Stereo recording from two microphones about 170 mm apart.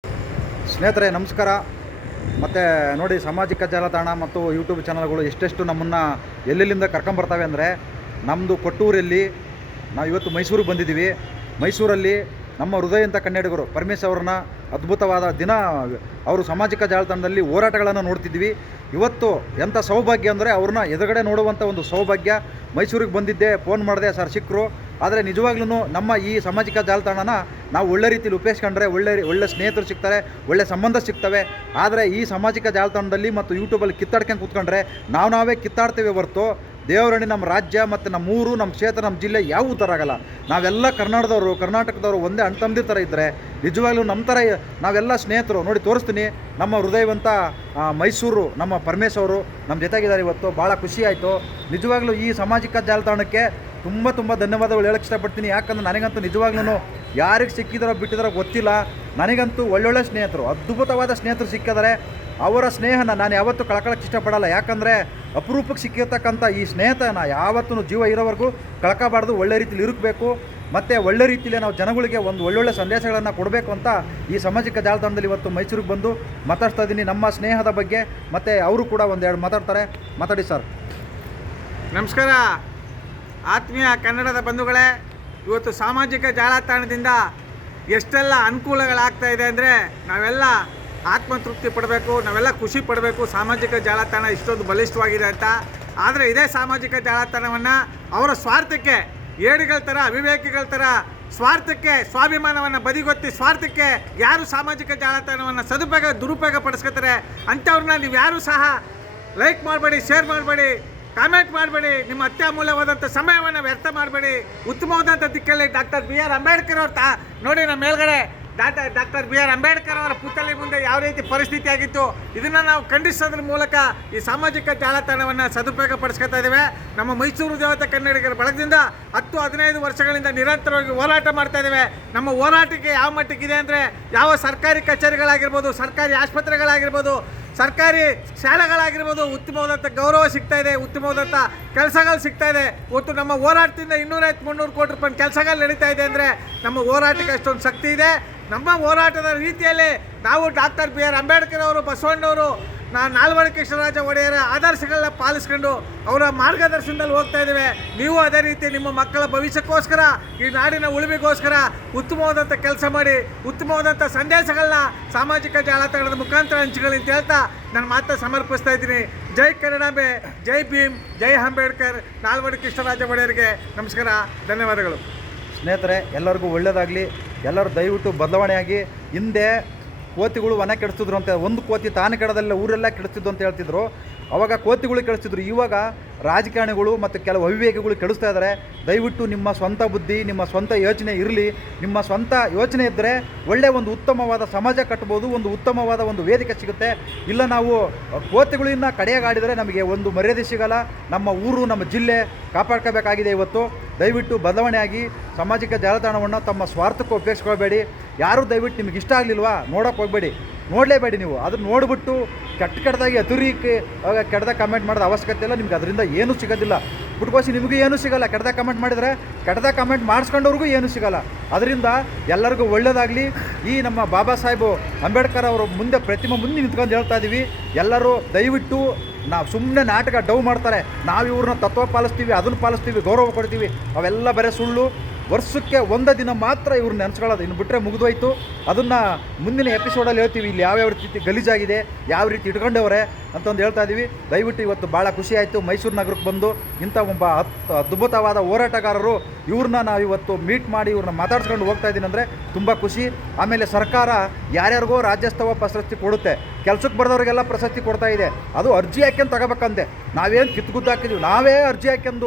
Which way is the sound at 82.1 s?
10° right (ahead or behind).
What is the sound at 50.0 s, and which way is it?
A man's voice, 10° left (ahead or behind).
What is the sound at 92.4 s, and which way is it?
Speech, 15° right (ahead or behind).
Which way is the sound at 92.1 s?
Centre (ahead or behind).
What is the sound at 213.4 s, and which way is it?
A man's voice, 10° left (ahead or behind).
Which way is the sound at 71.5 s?
10° left (ahead or behind).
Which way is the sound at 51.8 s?
10° left (ahead or behind).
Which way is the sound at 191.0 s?
10° left (ahead or behind).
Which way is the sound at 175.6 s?
5° left (ahead or behind).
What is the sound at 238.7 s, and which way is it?
A man's voice, 10° left (ahead or behind).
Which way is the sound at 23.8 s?
5° right (ahead or behind).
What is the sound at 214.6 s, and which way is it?
Speech, 10° left (ahead or behind).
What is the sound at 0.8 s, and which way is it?
A man's voice, 10° left (ahead or behind).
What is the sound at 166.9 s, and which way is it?
Speech, 15° right (ahead or behind).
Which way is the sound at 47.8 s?
Centre (ahead or behind).